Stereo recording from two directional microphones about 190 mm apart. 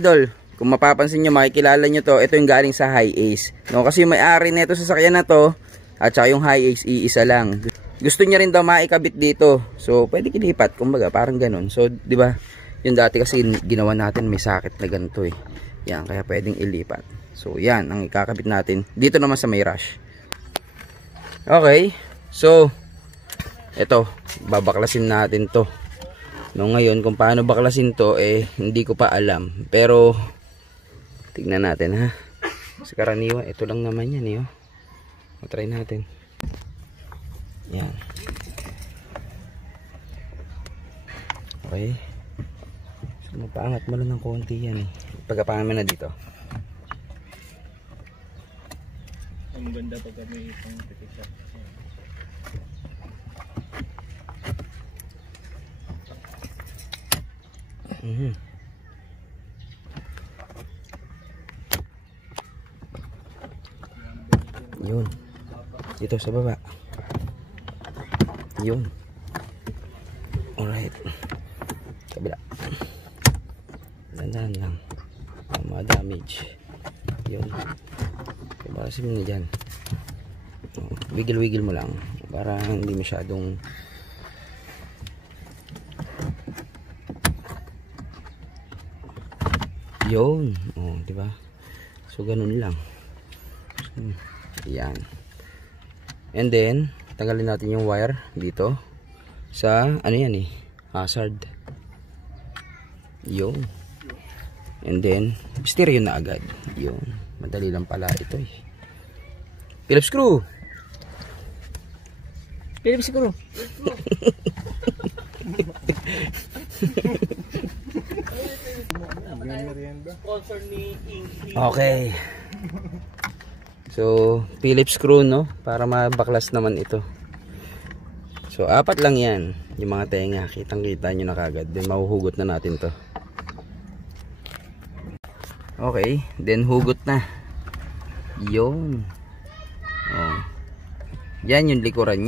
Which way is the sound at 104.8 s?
40° right (ahead or behind).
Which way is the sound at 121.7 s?
15° right (ahead or behind).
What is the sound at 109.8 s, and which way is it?
Speech, 25° right (ahead or behind).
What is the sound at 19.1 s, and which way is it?
Speech, 10° right (ahead or behind).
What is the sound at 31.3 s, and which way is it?
Speech, 10° right (ahead or behind).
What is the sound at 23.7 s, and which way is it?
Speech, 25° right (ahead or behind).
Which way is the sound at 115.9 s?
25° right (ahead or behind).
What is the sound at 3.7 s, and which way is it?
Speech, 15° right (ahead or behind).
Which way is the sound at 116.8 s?
25° right (ahead or behind).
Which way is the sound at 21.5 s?
20° right (ahead or behind).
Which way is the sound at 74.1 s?
25° right (ahead or behind).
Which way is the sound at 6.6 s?
25° right (ahead or behind).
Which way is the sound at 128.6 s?
30° right (ahead or behind).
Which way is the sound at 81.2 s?
25° right (ahead or behind).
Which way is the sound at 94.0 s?
25° right (ahead or behind).